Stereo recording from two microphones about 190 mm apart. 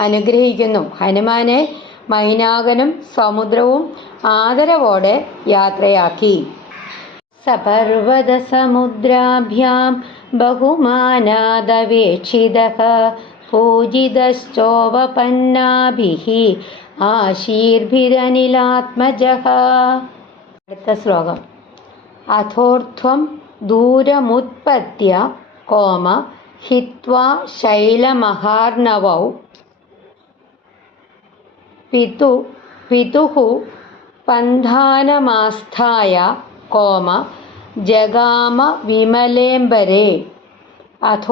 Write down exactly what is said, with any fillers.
അനുഗ്രഹിക്കുന്നു. ഹനുമാനെ മൈനാകനും സമുദ്രവും ആദരവോടെ യാത്രയാക്കി. സപർവത സമുദ്രാഭ്യാം ബഹുമാനാദവേക്ഷിതഃ പൂജിതശ്ചോപപന്നാഭിഃ ആശീർഭിരനിലാത്മജഃ. അടുത്ത ശ്ലോകം. അഥോർധ്വം ദൂരമുത്പത്യ കോമ ഹിത്വാ ശൈലമഹാർണവൗ പിതു പിതുഃ പന്ഥാനമാസ്ഥായ കോമ ജഗാമ വിമലേംബരേ. അഥോ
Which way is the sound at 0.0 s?
25° left (ahead or behind).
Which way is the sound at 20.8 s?
25° left (ahead or behind).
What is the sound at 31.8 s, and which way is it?
Speech, 25° left (ahead or behind).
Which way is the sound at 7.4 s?
25° left (ahead or behind).